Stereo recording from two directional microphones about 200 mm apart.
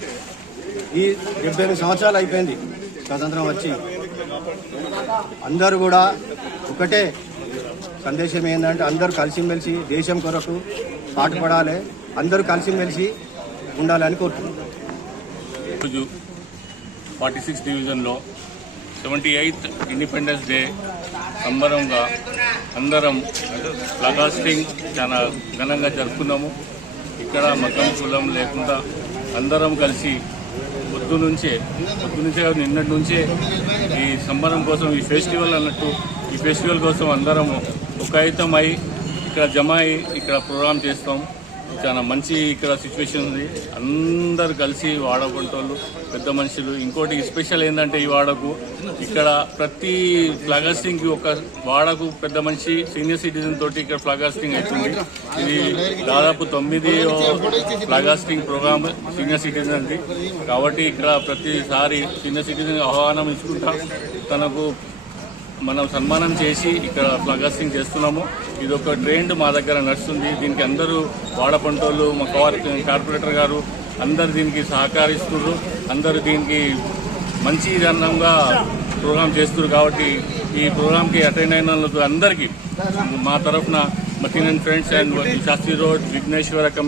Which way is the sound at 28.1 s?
15° left (ahead or behind).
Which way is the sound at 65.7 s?
20° left (ahead or behind).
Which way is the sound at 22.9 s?
20° left (ahead or behind).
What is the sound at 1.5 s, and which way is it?
Speech, 20° left (ahead or behind).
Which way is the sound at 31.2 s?
20° left (ahead or behind).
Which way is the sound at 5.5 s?
15° left (ahead or behind).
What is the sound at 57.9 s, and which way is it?
A man's voice, 20° left (ahead or behind).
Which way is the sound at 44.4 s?
20° left (ahead or behind).